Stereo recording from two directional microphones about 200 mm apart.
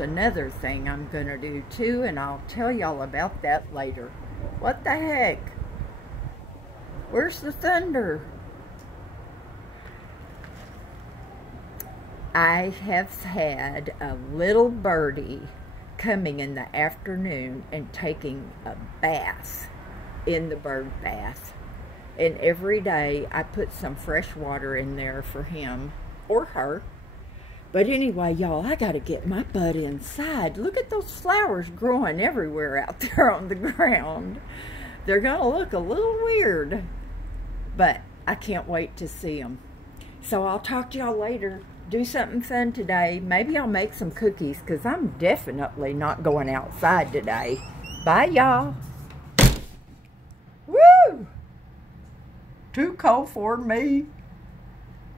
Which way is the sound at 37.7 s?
30° left (ahead or behind).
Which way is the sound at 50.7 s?
5° right (ahead or behind).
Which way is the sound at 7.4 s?
20° left (ahead or behind).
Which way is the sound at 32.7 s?
25° left (ahead or behind).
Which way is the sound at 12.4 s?
25° left (ahead or behind).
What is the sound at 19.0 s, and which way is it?
Speech, 25° left (ahead or behind).